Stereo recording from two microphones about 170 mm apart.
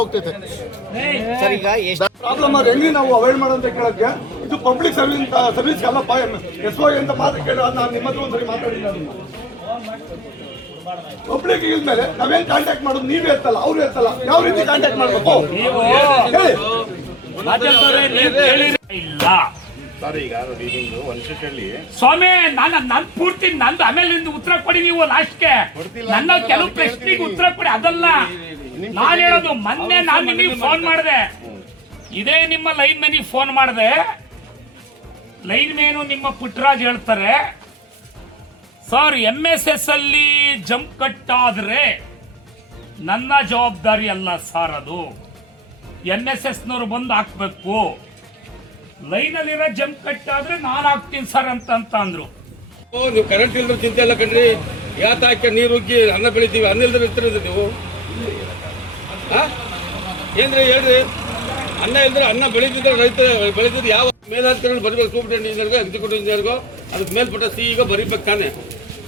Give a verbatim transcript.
ಹೋಗ್ತೈತೆ sir. ಈಗ ಎಷ್ಟು problem ಹೆಂಗೆ ನಾವು ಅವಾಯ್ಡ್ ಮಾಡೋಂತ ಕೇಳಕ್ಕೆ ಇದು ಪಬ್ಲಿಕ್ ಸರ್ವಿಸ್ ಸರ್ವಿಸ್ ಅಲ್ಲಪ್ಪ ಎಸ್ ಓ ಅಂತ ಮಾತು ಕೇಳ ನಾನು ನಿಮ್ಮ ಹತ್ರ ಒಂದ್ಸರಿ ಮಾತಾಡಿಲ್ಲ. ಪಬ್ಲಿಕ್ ಇಲ್ಮೇಲೆ ನಾವೇನ್ ಕಾಂಟ್ಯಾಕ್ಟ್ ಮಾಡೋದು ನೀವೇ ಇರ್ತಲ್ಲ ಅವ್ರು ಇರ್ತಲ್ಲ ಯಾವ ರೀತಿ ಕಾಂಟ್ಯಾಕ್ಟ್ ಮಾಡ್ಬೇಕು ಇಲ್ಲ ಸರ್. ಈಗ ಸ್ವಾಮಿ ನಾನು ನನ್ ಪೂರ್ತಿ ನಂದು ಆಮೇಲೆ ಉತ್ತರ ಕೊಡಿ ನೀವು ಲಾಸ್ಟ್ಗೆ. ನನ್ನ ಕೆಲವು ಪ್ರಶ್ನೆಗೆ ಉತ್ತರ ಕೊಡಿ. ಅದಲ್ಲ ನಾನು ಹೇಳೋದು. ಮೊನ್ನೆ ನಾನು ನಿಮಗೆ ಫೋನ್ ಮಾಡಿದೆ, ಇದೇ ನಿಮ್ಮ ಲೈನ್ ಮ್ಯಾನಿಗೆ ಫೋನ್ ಮಾಡಿದೆ. ಲೈನ್ ಮ್ಯಾನು ನಿಮ್ಮ ಪುಟ್ಟರಾಜ್ ಹೇಳ್ತಾರೆ ಸರ್ ಎಂ ಎಸ್ ಎಸ್ ಅಲ್ಲಿ ಜಂಪ್ ಕಟ್ ಆದ್ರೆ ನನ್ನ ಜವಾಬ್ದಾರಿ ಅಲ್ಲ ಸರ್, ಅದು ಎನ್ ಎಸ್ ಎಸ್ ನವರು ಬಂದು ಹಾಕ್ಬೇಕು. ಲೈನಲ್ಲಿರೋ ಜಂಪ್ ಕಟ್ ಆದ್ರೆ ನಾನು ಹಾಕ್ತೀನಿ ಸರ್ ಅಂತ ಅಂತ ಅಂದ್ರು. ನೀವು ಕರೆಂಟ್ ಇಲ್ದ್ರೆ ಚಿಂತೆ ಎಲ್ಲ ಕಣ್ರಿ, ಯಾತ ಹಾಕಿ ನೀರು ಉಗ್ಗಿ ಅನ್ನ ಬೆಳಿತೀವಿ, ಅನ್ನ ಇಲ್ದ್ರೆ ಇರ್ತೀರಿ ನೀವು ಏನ್ರಿ ಹೇಳ್ರಿ. ಅನ್ನ ಇಲ್ದ್ರೆ ಅನ್ನ ಬೆಳೀತಿದ್ರೆ ರೈತ ಬೆಳೀತಿದ್ರೆ ಯಾವ ಮೇಲಾಧಿಕಾರಿಗಳು ಬರೀಬೇಕು, ಸೂಪರ್ ಇಂಜಿನಿಯರ್ಗೋ ಎಕ್ಸಿಕ್ಯೂಟಿವ್ ಇಂಜಿನಿಯರ್ಗೋ ಅದಕ್ಕೆ ಮೇಲ್ಪಟ್ಟ ಸಿ ಈಗ ಬರೀಬೇಕು ತಾನೆ.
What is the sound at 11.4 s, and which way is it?
A man's voice, 20° left (ahead or behind).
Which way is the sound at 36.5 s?
20° left (ahead or behind).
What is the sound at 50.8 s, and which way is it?
Speech, 25° left (ahead or behind).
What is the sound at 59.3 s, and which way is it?
Speech, 50° left (ahead or behind).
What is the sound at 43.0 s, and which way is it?
A man's voice, 25° left (ahead or behind).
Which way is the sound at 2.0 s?
25° left (ahead or behind).